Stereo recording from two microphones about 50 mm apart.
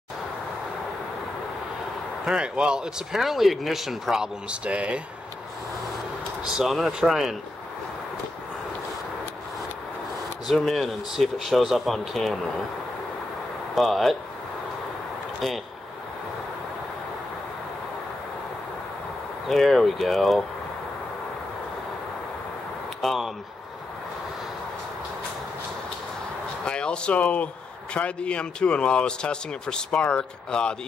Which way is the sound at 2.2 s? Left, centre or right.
Centre.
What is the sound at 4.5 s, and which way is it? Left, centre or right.
Speech, right.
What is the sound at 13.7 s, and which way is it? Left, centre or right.
Speech, centre.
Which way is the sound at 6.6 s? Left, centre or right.
Centre.